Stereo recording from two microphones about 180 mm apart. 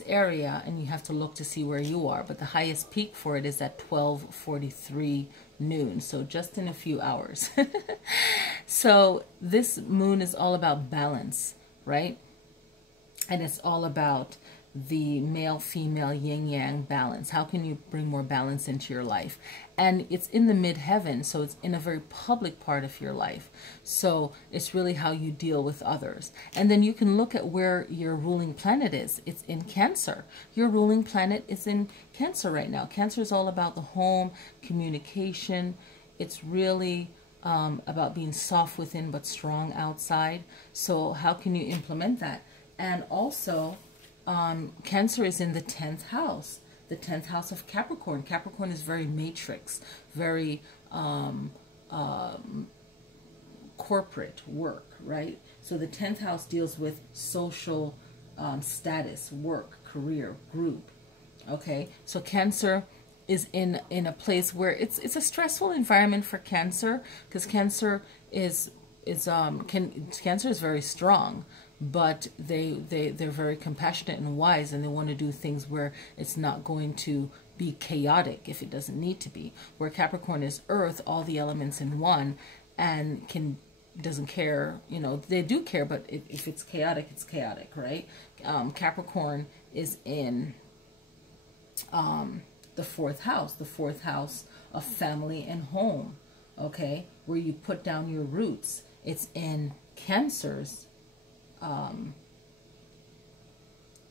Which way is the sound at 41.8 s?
65° left (ahead or behind).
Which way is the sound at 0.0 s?
65° left (ahead or behind).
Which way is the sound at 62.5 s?
65° left (ahead or behind).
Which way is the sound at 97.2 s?
60° left (ahead or behind).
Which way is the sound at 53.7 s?
65° left (ahead or behind).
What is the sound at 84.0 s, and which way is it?
Speech, 60° left (ahead or behind).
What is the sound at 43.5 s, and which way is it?
Speech, 65° left (ahead or behind).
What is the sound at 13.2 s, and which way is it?
Speech, 60° left (ahead or behind).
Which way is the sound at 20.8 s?
60° left (ahead or behind).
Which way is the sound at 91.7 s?
60° left (ahead or behind).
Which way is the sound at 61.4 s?
65° left (ahead or behind).